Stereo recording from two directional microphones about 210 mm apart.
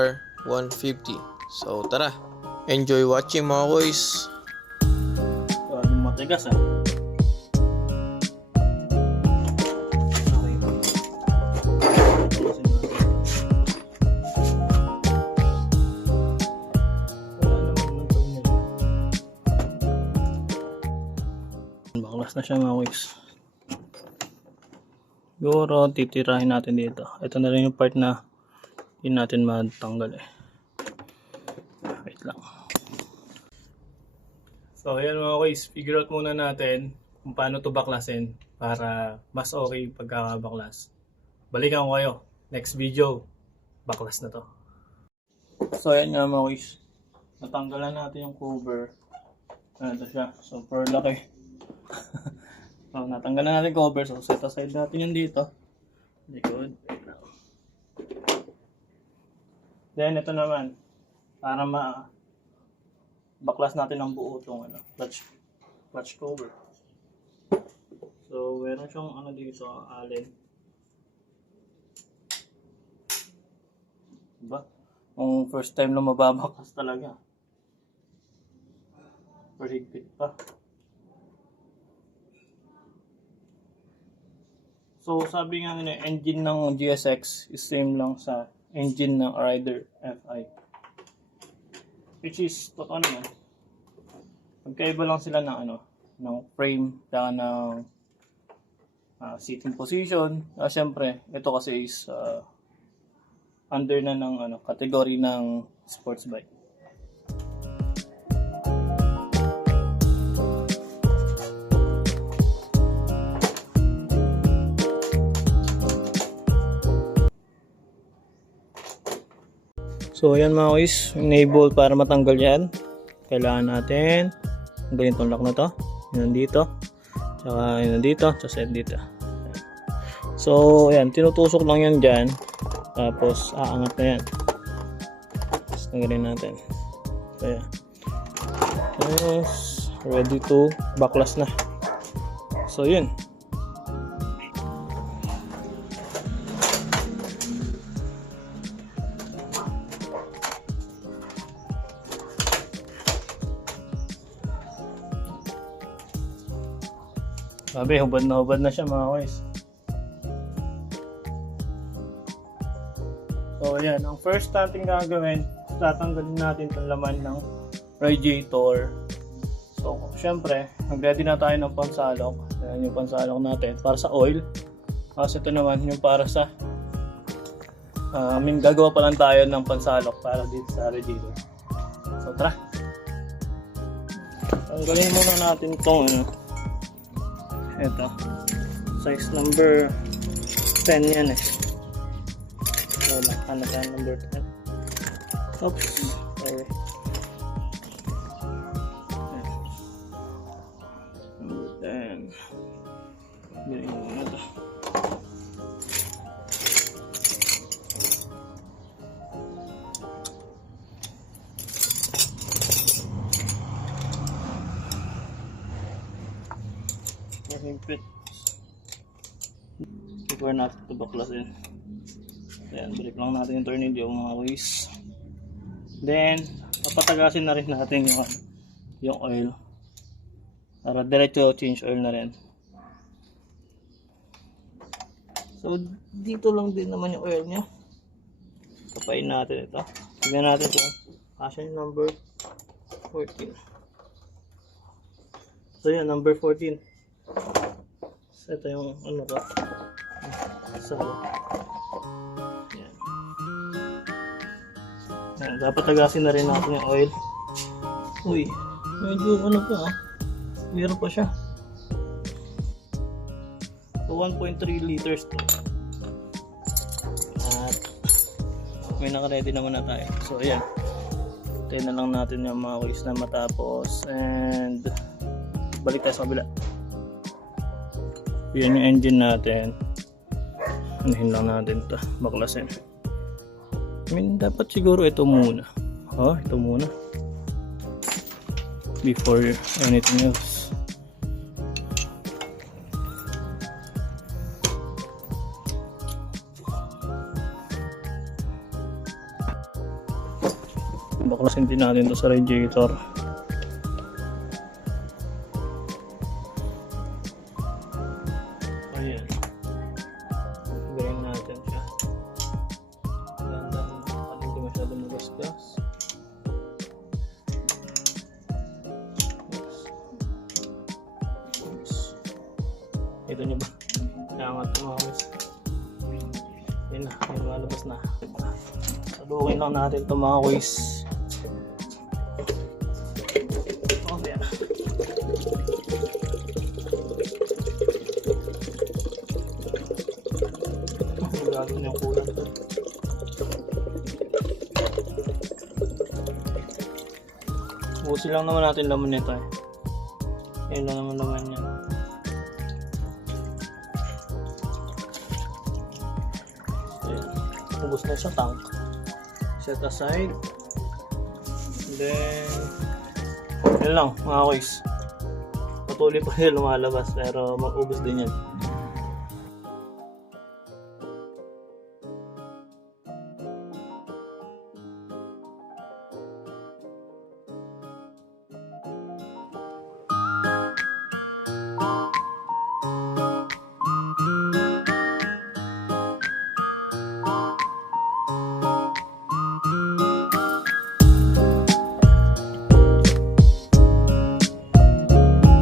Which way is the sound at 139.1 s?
Centre (ahead or behind).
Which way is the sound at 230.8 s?
40° left (ahead or behind).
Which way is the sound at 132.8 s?
Centre (ahead or behind).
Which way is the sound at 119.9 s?
Centre (ahead or behind).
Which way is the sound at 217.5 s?
50° left (ahead or behind).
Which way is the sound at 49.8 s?
25° left (ahead or behind).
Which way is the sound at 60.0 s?
10° left (ahead or behind).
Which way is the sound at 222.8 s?
50° left (ahead or behind).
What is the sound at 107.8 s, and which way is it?
Music, centre (ahead or behind).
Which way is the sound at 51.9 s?
20° left (ahead or behind).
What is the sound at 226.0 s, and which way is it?
Speech, 50° left (ahead or behind).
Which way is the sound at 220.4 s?
45° left (ahead or behind).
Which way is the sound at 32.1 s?
5° right (ahead or behind).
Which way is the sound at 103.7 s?
15° left (ahead or behind).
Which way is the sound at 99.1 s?
15° left (ahead or behind).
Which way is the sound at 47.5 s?
5° left (ahead or behind).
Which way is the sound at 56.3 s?
50° left (ahead or behind).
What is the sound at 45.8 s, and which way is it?
Speech, 15° left (ahead or behind).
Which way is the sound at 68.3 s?
15° left (ahead or behind).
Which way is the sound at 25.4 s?
Centre (ahead or behind).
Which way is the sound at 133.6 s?
Centre (ahead or behind).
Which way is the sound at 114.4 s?
Centre (ahead or behind).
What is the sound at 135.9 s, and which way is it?
Music, centre (ahead or behind).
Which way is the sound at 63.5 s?
15° left (ahead or behind).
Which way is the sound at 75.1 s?
20° left (ahead or behind).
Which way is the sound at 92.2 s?
15° left (ahead or behind).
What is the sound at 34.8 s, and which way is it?
Speech, 15° left (ahead or behind).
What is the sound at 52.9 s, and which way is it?
Speech, 25° left (ahead or behind).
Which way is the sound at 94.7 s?
15° left (ahead or behind).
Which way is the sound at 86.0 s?
15° left (ahead or behind).